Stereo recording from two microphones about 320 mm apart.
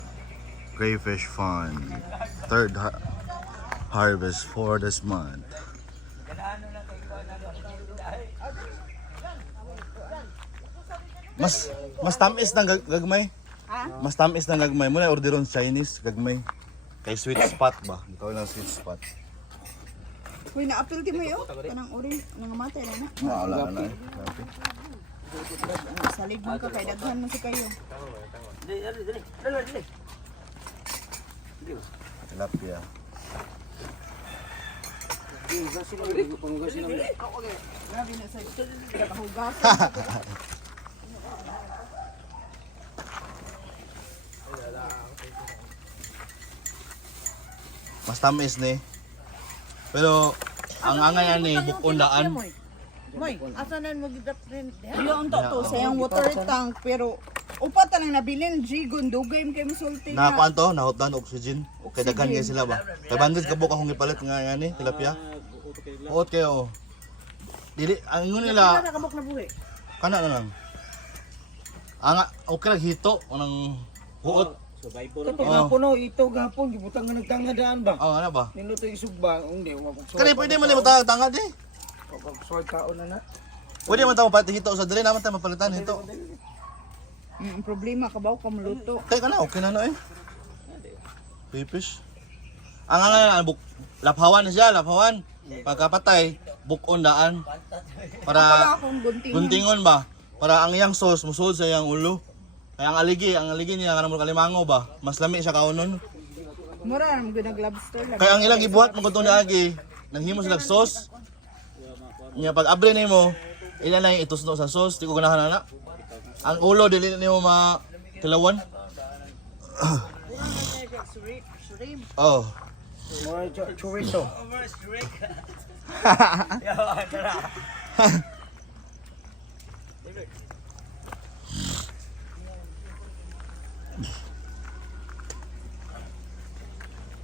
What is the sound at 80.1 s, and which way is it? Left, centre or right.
Speech, centre.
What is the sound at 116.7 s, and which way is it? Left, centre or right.
Speech, centre.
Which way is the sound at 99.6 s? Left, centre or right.
Centre.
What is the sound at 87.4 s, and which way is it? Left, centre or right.
Speech, right.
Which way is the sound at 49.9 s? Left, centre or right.
Centre.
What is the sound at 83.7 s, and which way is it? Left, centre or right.
Speech, centre.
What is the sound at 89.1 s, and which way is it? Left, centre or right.
Speech, centre.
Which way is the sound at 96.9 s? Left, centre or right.
Centre.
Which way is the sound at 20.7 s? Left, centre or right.
Right.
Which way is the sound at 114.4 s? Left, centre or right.
Centre.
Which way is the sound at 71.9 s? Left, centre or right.
Centre.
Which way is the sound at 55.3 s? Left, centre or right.
Centre.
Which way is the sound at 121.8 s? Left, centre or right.
Centre.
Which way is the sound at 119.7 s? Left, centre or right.
Centre.